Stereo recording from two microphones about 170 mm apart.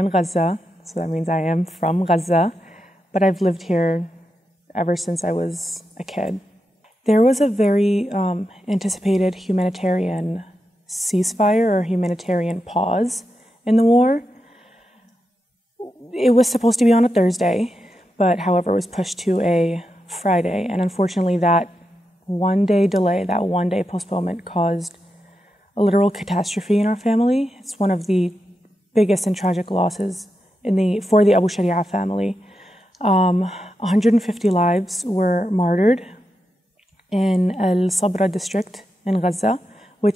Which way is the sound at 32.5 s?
40° left (ahead or behind).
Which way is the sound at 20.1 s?
Centre (ahead or behind).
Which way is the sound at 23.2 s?
40° left (ahead or behind).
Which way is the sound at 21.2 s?
40° left (ahead or behind).